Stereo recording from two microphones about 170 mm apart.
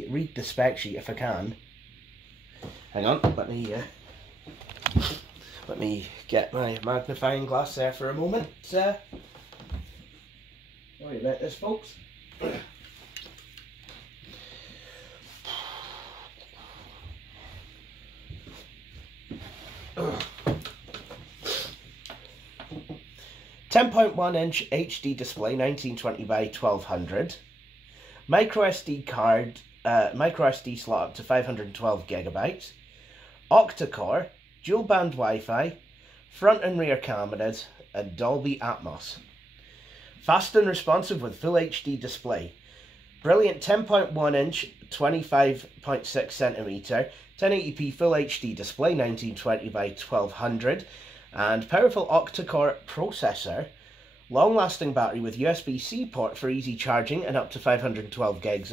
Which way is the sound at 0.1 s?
10° left (ahead or behind).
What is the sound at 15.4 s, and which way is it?
Snort, 20° right (ahead or behind).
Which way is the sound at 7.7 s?
20° left (ahead or behind).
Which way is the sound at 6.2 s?
25° right (ahead or behind).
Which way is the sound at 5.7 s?
10° right (ahead or behind).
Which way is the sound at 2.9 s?
40° right (ahead or behind).